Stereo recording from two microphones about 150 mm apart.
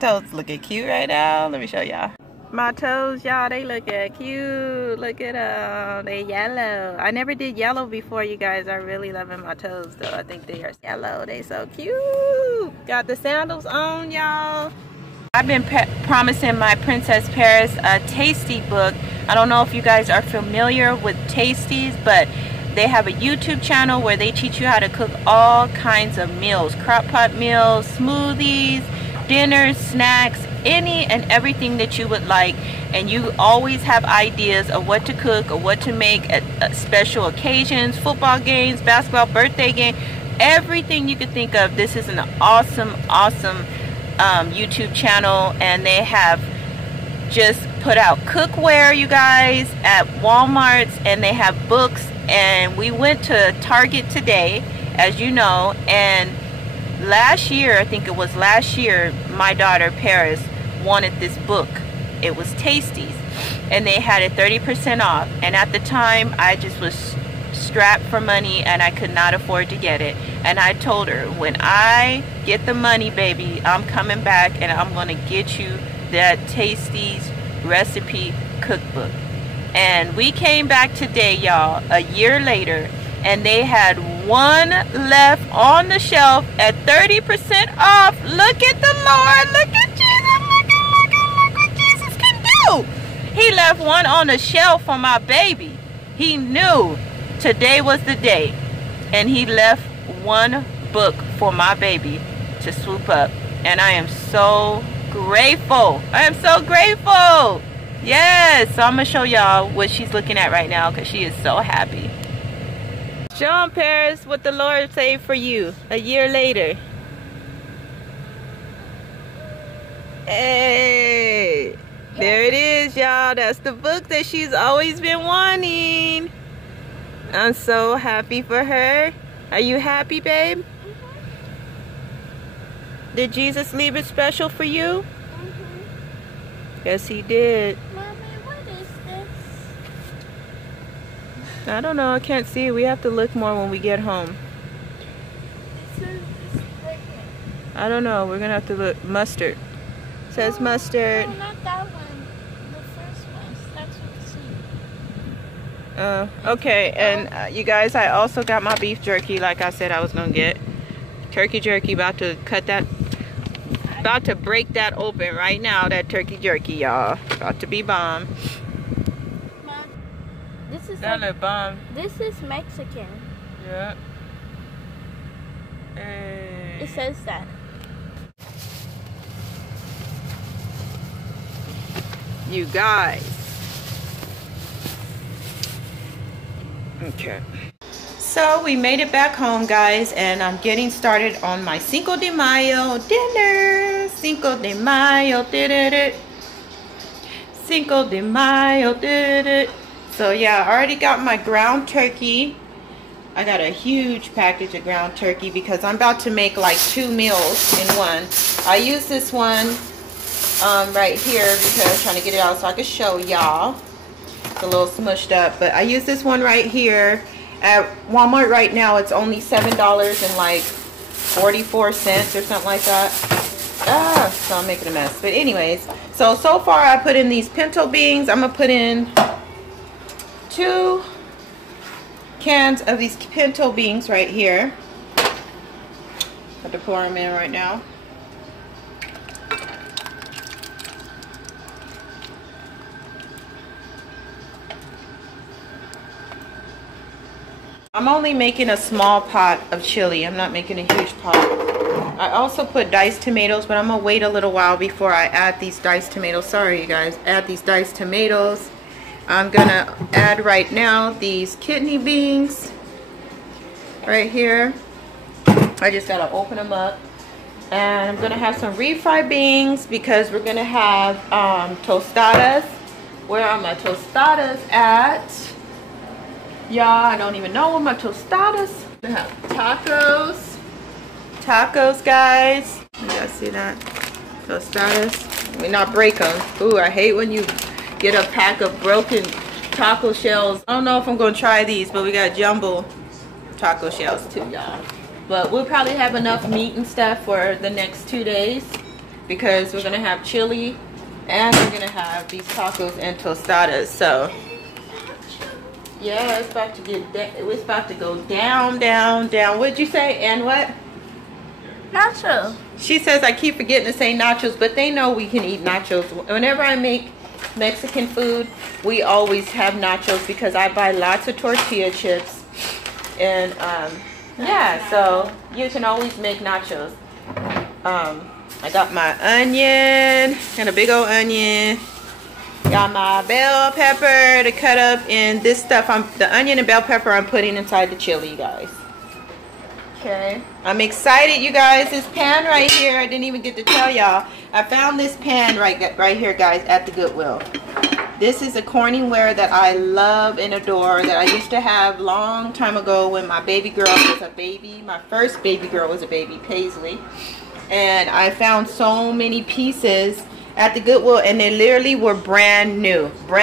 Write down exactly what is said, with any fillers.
Toes looking cute right now. Let me show y'all. My toes, y'all, they looking cute. Look at them. They yellow. I never did yellow before, you guys. I really loving my toes, though. I think they are yellow. They so cute. Got the sandals on, y'all. I've been promising my Princess Paris a Tasty book. I don't know if you guys are familiar with Tasties, but they have a YouTube channel where they teach you how to cook all kinds of meals. Crock pot meals, smoothies, dinners, snacks, any and everything that you would like. And you always have ideas of what to cook or what to make at, at special occasions, football games, basketball, birthday game, everything you could think of. This is an awesome, awesome Um, YouTube channel, and they have just put out cookware, you guys, at Walmart's, and they have books. And we went to Target today, as you know, and last year, I think it was last year, my daughter Paris wanted this book. It was Tasties, and they had it thirty percent off, and at the time I just was strapped for money and I could not afford to get it. And I told her, when I get the money, baby, I'm coming back and I'm gonna get you that Tasties recipe cookbook. And we came back today, y'all, a year later, and they had one left on the shelf at thirty percent off. Look at the Lord, look at Jesus, look at, look at, look what Jesus can do. He left one on the shelf for my baby. He knew today was the day, and he left one book for my baby to swoop up. And I am so grateful. I am so grateful. Yes, so I'm gonna show y'all what she's looking at right now because she is so happy. Show them, Paris, what the Lord saved for you a year later. Hey, there it is, y'all. That's the book that she's always been wanting. I'm so happy for her. Are you happy, babe? Mm-hmm. Did Jesus leave it special for you? Mm-hmm. Yes, he did. Mommy, what is this? I don't know. I can't see. We have to look more when we get home. It says this right here. I don't know. We're going to have to look. Mustard. It says no, mustard. No, not that one. Uh, okay, and uh, you guys, I also got my beef jerky like I said I was gonna get. Turkey jerky, about to cut that, about to break that open right now, that turkey jerky, y'all. About to be bomb. Mom, this is that like, bomb. This is Mexican. Yeah. Hey. It says that. You guys. Okay. So we made it back home, guys, and I'm getting started on my Cinco de Mayo dinner. Cinco de Mayo. Did it. Cinco de Mayo. Did it. So yeah, I already got my ground turkey. I got a huge package of ground turkey because I'm about to make like two meals in one. I use this one um, right here because I'm trying to get it out so I can show y'all. It's a little smushed up, but I use this one right here at Walmart right now. It's only seven dollars and like forty-four cents or something like that. Ah, so I'm making a mess. But anyways, so so far I put in these pinto beans. I'm gonna put in two cans of these pinto beans right here. Got to pour them in right now. I'm only making a small pot of chili. I'm not making a huge pot. I also put diced tomatoes, but I'm gonna wait a little while before I add these diced tomatoes. Sorry you guys, add these diced tomatoes. I'm gonna add right now these kidney beans right here. I just gotta open them up. And I'm gonna have some refried beans because we're gonna have um, tostadas. Where are my tostadas at? Y'all, I don't even know what my tostadas. I have tacos. Tacos, guys. You guys see that? Tostadas. Let me not break them. Ooh, I hate when you get a pack of broken taco shells. I don't know if I'm going to try these, but we got jumbo taco shells too, y'all. But we'll probably have enough meat and stuff for the next two days because we're going to have chili and we're going to have these tacos and tostadas. So yeah, it's about to get, it's about to go down, down, down. What'd you say? And what? Nachos. She says I keep forgetting to say nachos, but they know we can eat nachos. Whenever I make Mexican food, we always have nachos because I buy lots of tortilla chips. And um, yeah, so you can always make nachos. Um, I got my onion, and a big old onion. Got my bell pepper to cut up, and this stuff, I'm the onion and bell pepper I'm putting inside the chili, guys. Okay, I'm excited, you guys. This pan right here, I didn't even get to tell y'all. I found this pan right right here, guys, at the Goodwill. This is a Corningware that I love and adore, that I used to have long time ago when my baby girl was a baby. My first baby girl was a baby, Paisley. And I found so many pieces at the Goodwill, and they literally were brand new. Brand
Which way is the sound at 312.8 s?
10° right (ahead or behind).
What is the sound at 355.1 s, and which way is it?
Speech, 40° right (ahead or behind).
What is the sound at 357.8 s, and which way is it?
Speech, 40° right (ahead or behind).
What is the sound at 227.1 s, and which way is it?
Speech, 10° right (ahead or behind).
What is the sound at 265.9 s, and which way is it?
Dishes, 15° left (ahead or behind).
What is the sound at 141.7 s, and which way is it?
Speech, 15° right (ahead or behind).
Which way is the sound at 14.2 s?
15° right (ahead or behind).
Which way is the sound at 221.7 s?
15° right (ahead or behind).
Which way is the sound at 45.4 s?
5° left (ahead or behind).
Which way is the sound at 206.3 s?
5° right (ahead or behind).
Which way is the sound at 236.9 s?
30° right (ahead or behind).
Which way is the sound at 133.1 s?
15° right (ahead or behind).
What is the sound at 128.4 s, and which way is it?
Speech, 30° right (ahead or behind).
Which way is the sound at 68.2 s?
5° left (ahead or behind).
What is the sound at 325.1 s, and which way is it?
Speech, 5° left (ahead or behind).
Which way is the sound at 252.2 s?
5° left (ahead or behind).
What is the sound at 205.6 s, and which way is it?
Speech, 20° right (ahead or behind).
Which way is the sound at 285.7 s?
10° right (ahead or behind).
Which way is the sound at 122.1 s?
25° right (ahead or behind).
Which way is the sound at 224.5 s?
10° right (ahead or behind).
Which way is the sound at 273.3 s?
Centre (ahead or behind).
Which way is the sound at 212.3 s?
10° right (ahead or behind).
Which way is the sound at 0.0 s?
Centre (ahead or behind).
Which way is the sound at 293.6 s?
5° right (ahead or behind).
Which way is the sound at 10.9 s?
5° left (ahead or behind).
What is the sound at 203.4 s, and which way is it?
A woman's voice, 45° right (ahead or behind).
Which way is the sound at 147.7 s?
10° right (ahead or behind).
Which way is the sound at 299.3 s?
10° left (ahead or behind).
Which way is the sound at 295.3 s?
5° left (ahead or behind).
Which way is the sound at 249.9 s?
10° left (ahead or behind).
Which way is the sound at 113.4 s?
20° right (ahead or behind).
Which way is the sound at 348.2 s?
45° right (ahead or behind).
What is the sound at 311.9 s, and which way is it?
A woman's voice, 15° left (ahead or behind).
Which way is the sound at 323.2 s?
15° left (ahead or behind).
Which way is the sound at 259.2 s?
Centre (ahead or behind).